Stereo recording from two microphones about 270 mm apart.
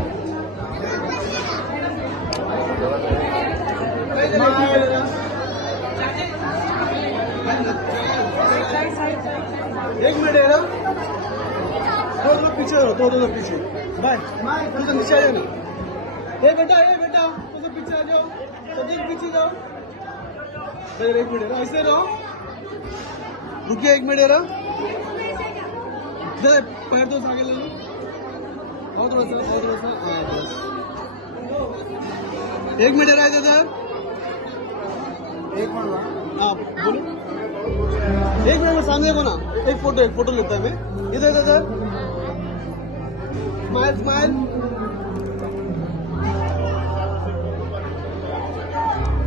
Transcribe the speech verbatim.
एक मिनट है ना, दो दो पीछे हो, दो दो पीछे बाय, तू तो नीचे आ जाओ ना। ये बेटा ये बेटा तू तो पीछे आ जाओ, सभी पीछे जाओ। एक मिनट है, ऐसे रहो, रुकिए एक मिनट है ना, पैर तो आगे ले लो, और थोड़ा सा और थोड़ा सा, एक मिनट है इधर, एक मिनट आप बोलो, एक मिनट में सामने को ना, एक फोटो एक फोटो लेता है मैं, इधर इधर सर, स्माइल स्माइल।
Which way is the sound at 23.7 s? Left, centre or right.
Left.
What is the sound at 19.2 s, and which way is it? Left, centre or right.
Chatter, left.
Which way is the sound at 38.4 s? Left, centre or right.
Left.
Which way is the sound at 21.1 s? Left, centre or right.
Left.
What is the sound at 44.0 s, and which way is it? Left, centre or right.
Speech, left.